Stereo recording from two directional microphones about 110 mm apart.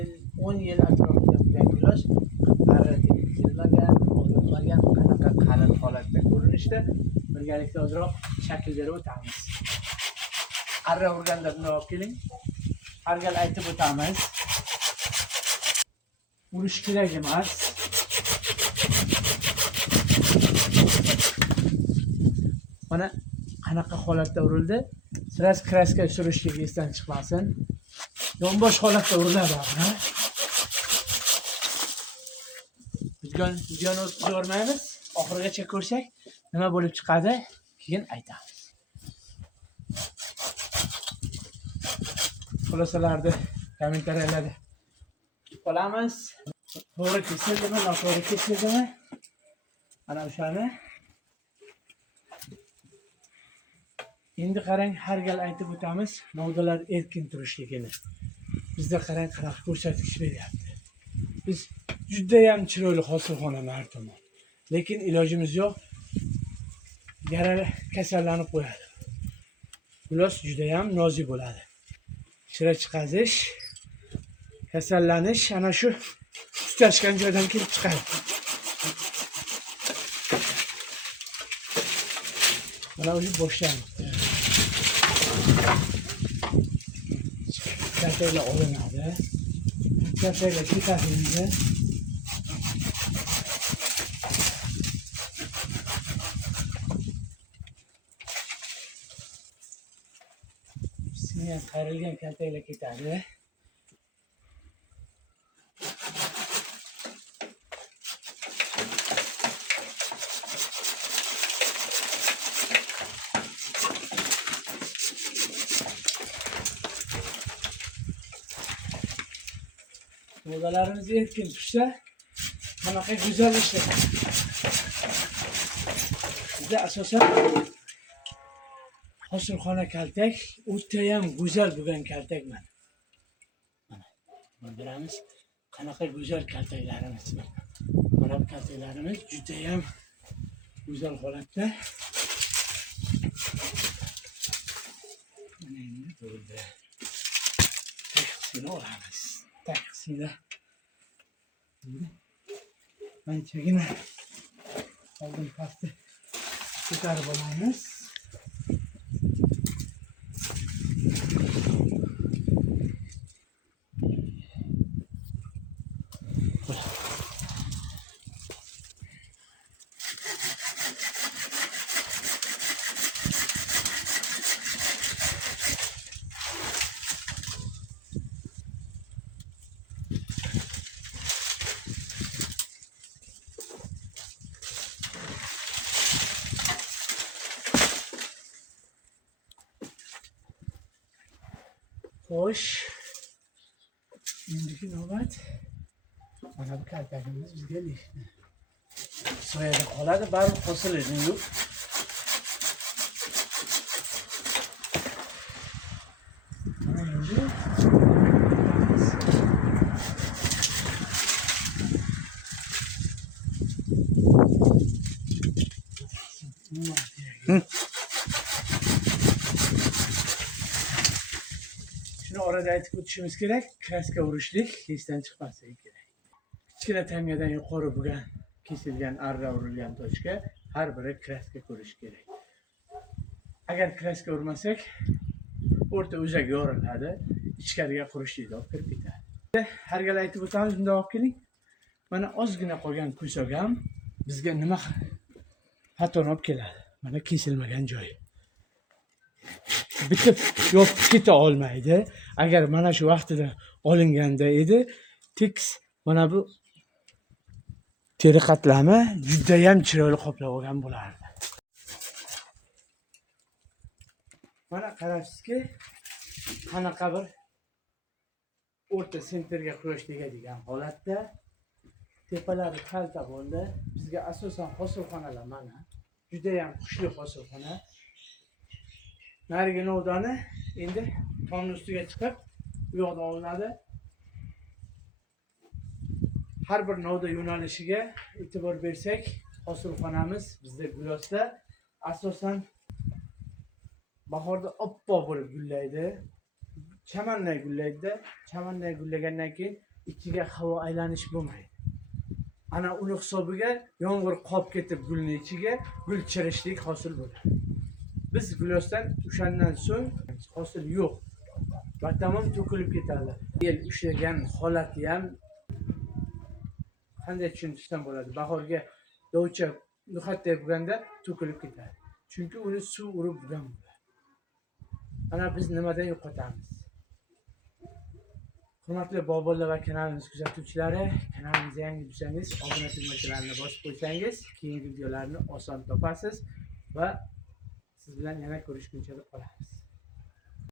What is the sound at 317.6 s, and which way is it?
Speech, 30° right (ahead or behind).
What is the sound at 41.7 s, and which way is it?
Sawing, 5° right (ahead or behind).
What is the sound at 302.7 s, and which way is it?
Speech, 20° right (ahead or behind).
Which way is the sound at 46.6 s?
5° right (ahead or behind).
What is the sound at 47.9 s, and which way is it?
Speech, 20° right (ahead or behind).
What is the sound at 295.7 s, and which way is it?
Speech, 20° right (ahead or behind).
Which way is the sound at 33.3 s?
5° left (ahead or behind).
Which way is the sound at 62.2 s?
20° right (ahead or behind).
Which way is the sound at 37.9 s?
5° left (ahead or behind).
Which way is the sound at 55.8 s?
40° right (ahead or behind).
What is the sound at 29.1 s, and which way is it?
Sawing, 15° right (ahead or behind).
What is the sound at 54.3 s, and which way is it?
Speech, 35° right (ahead or behind).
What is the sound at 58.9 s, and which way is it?
Speech, 30° right (ahead or behind).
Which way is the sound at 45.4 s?
5° left (ahead or behind).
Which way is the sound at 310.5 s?
20° right (ahead or behind).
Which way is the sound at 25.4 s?
30° right (ahead or behind).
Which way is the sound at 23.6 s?
15° right (ahead or behind).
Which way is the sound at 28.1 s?
15° right (ahead or behind).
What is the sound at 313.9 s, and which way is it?
Speech, 20° right (ahead or behind).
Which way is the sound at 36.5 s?
10° left (ahead or behind).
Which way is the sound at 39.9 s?
30° right (ahead or behind).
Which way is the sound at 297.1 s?
20° right (ahead or behind).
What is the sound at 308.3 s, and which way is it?
Speech, 20° right (ahead or behind).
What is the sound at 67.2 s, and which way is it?
Speech, 20° right (ahead or behind).